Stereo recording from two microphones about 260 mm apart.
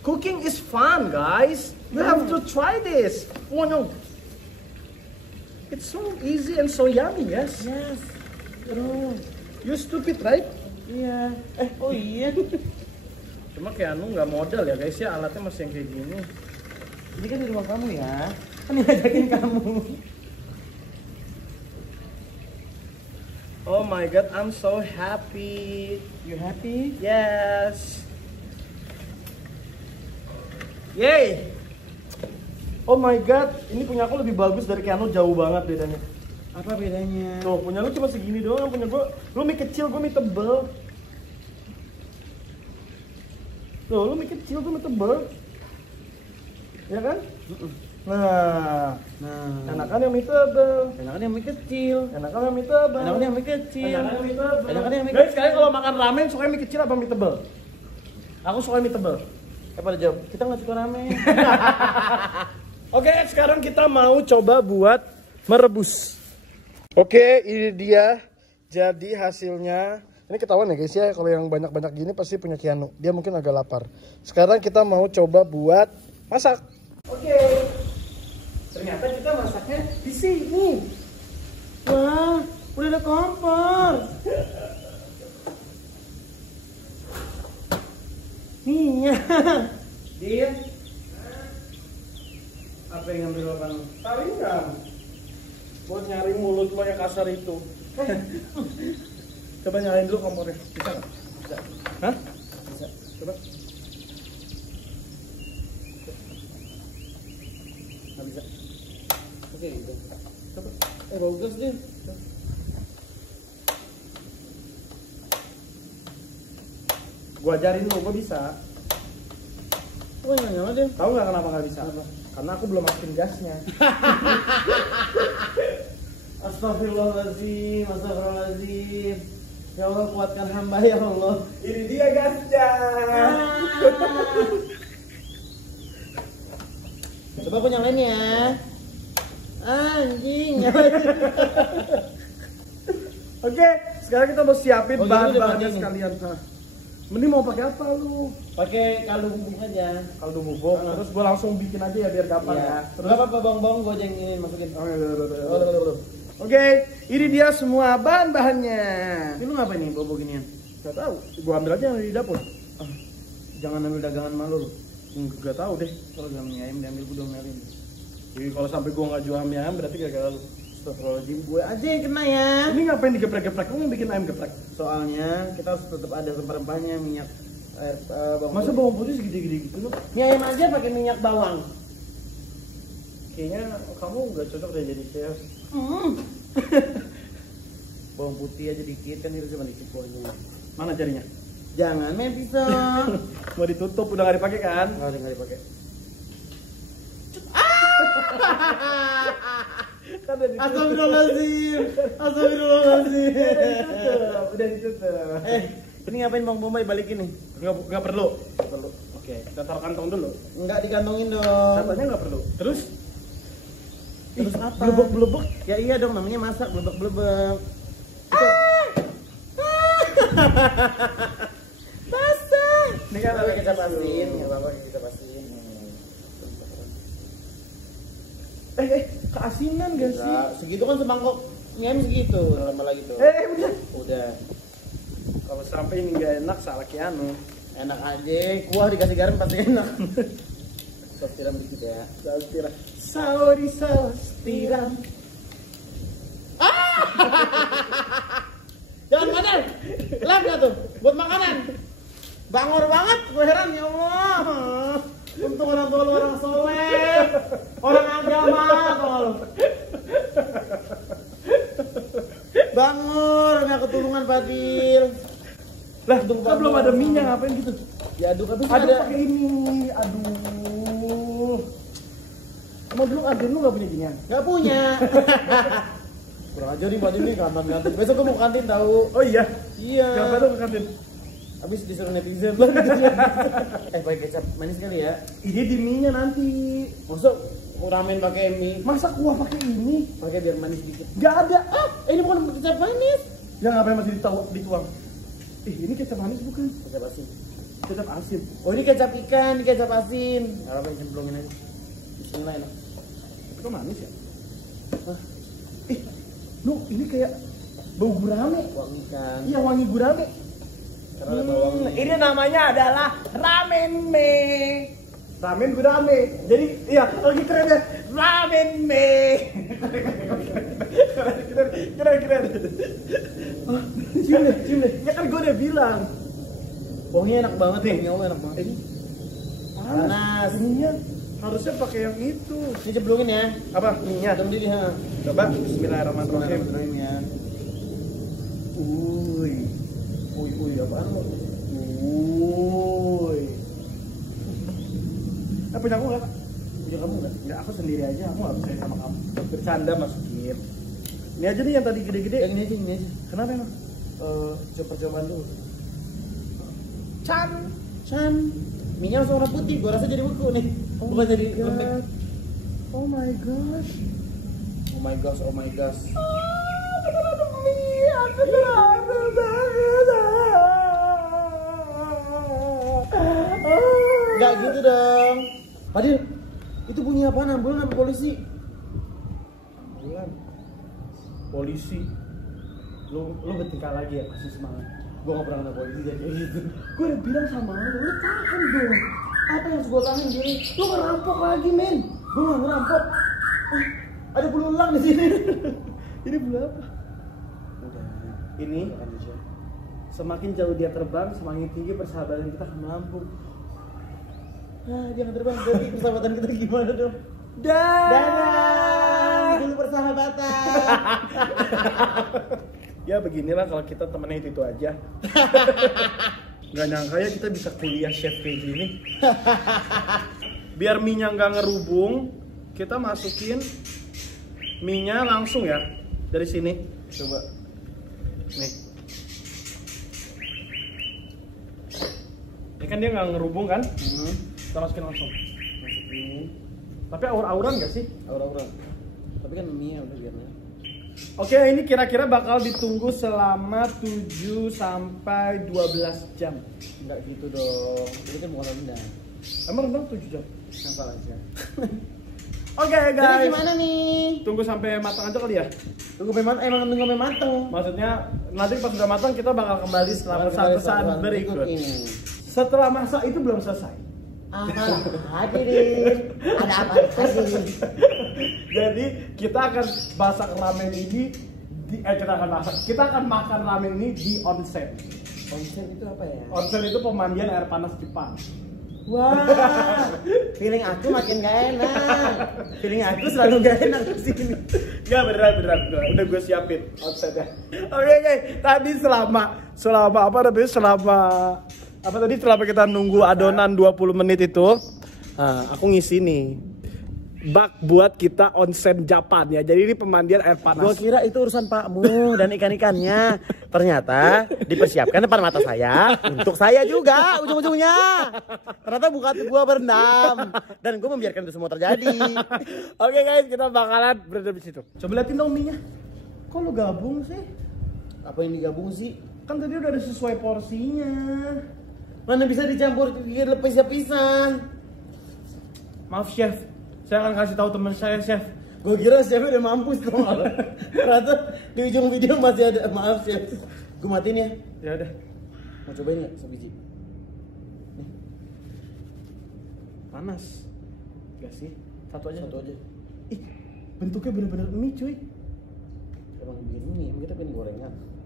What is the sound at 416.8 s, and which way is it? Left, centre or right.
A man's voice, centre.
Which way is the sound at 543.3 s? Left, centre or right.
Centre.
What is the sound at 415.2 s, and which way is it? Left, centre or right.
Speech, centre.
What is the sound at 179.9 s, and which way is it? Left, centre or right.
Speech, centre.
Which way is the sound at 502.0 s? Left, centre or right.
Centre.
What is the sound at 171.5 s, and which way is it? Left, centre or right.
Speech, centre.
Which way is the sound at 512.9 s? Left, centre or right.
Centre.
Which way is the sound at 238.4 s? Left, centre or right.
Centre.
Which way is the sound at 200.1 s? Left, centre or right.
Centre.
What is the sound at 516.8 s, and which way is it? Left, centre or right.
A man's voice, centre.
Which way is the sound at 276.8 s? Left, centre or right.
Centre.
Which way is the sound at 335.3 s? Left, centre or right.
Centre.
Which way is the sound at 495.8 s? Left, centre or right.
Left.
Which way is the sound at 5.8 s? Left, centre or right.
Centre.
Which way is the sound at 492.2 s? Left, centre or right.
Centre.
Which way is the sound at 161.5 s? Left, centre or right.
Centre.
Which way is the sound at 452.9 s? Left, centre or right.
Centre.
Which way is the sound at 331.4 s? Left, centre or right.
Centre.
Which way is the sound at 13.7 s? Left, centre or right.
Centre.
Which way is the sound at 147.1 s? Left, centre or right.
Centre.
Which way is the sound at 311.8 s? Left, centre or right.
Centre.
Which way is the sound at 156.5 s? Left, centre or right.
Centre.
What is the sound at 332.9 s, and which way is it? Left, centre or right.
Speech, centre.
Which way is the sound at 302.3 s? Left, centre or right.
Centre.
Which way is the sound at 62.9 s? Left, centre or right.
Left.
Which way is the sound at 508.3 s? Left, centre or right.
Centre.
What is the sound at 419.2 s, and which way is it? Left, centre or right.
A man's voice, centre.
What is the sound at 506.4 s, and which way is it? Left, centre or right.
A man's voice, centre.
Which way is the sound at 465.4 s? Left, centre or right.
Centre.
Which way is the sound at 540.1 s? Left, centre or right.
Centre.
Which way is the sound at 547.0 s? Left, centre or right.
Centre.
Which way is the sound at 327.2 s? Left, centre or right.
Centre.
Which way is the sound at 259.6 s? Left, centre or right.
Centre.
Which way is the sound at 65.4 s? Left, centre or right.
Centre.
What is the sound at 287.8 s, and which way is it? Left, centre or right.
A woman's voice, centre.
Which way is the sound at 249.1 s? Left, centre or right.
Centre.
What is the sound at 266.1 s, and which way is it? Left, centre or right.
A man's voice, centre.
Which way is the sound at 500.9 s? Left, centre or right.
Centre.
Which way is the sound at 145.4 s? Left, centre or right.
Centre.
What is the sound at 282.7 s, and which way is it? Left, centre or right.
A man's voice, centre.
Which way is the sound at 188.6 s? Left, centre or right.
Centre.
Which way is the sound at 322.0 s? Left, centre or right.
Centre.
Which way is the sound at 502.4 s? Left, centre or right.
Centre.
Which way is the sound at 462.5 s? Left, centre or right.
Centre.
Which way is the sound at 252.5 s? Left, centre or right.
Centre.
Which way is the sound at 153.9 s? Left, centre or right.
Left.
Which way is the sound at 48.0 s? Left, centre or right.
Centre.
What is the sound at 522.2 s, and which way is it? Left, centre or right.
A man's voice, centre.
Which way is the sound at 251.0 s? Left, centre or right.
Centre.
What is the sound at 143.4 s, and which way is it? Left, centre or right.
A man's voice, centre.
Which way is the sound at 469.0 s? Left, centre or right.
Centre.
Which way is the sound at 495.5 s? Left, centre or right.
Left.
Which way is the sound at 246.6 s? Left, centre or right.
Centre.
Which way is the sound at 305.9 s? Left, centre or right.
Centre.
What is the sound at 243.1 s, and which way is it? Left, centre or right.
A woman's voice, centre.